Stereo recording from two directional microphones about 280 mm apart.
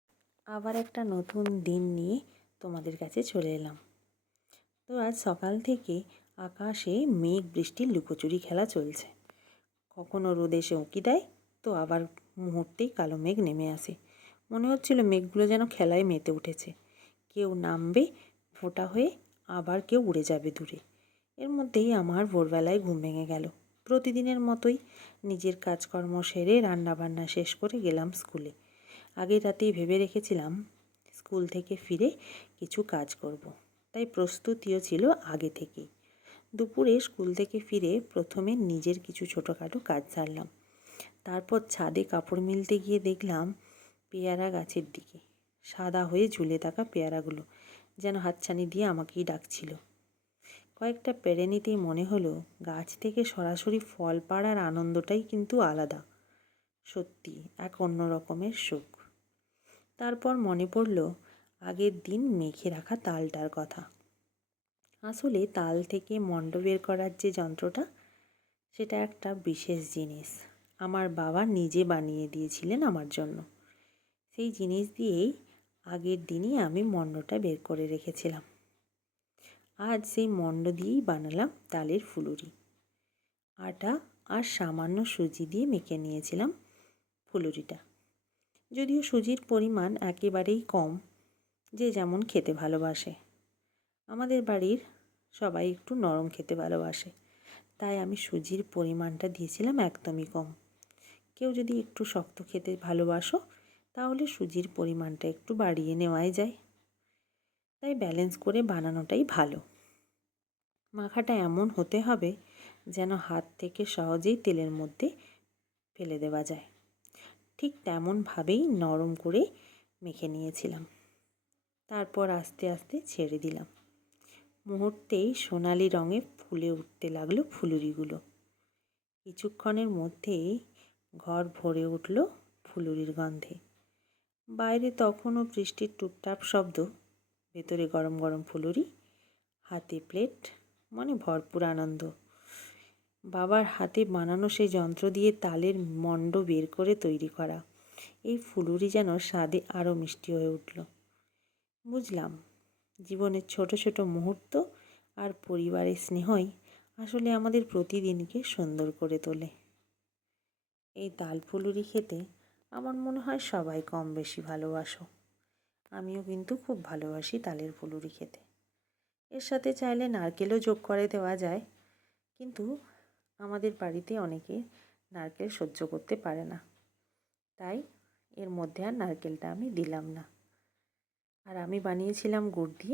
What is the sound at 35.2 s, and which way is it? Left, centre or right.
Speech, left.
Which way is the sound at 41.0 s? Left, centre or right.
Left.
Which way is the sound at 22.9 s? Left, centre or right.
Left.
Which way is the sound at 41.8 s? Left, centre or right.
Left.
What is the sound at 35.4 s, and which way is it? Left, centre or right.
Speech, left.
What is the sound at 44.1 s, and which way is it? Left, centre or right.
Speech, left.